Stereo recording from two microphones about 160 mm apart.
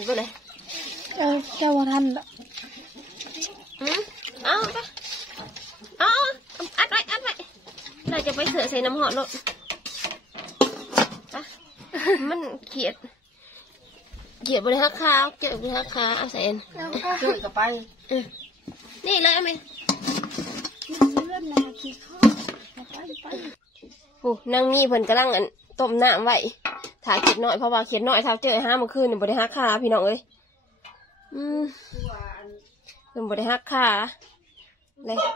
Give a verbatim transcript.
cái này ơ cho vào thanh đó ừ ơ ơ ắt vậy ắt vậy này cho mấy thợ xài nấm họ luônมันเขียดเขียดบริหารข้าวเจอบริหารข้าวใส่ช่วยกับไปนี่เลยไหมโอ้นางมีเพิ่นกำลังอันต้มน้ำไว้ถ่ายเขียดน้อยเพราะว่าเขียดน้อยเท่าเจอห้าเมื่อคืนบริหารข้าวพี่น้องเอ้ยอืมเป็นบริหารข้าวเลย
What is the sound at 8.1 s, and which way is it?
Speech, 10° left (ahead or behind).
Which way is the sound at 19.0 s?
45° left (ahead or behind).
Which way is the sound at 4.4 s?
Centre (ahead or behind).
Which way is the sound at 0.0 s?
10° left (ahead or behind).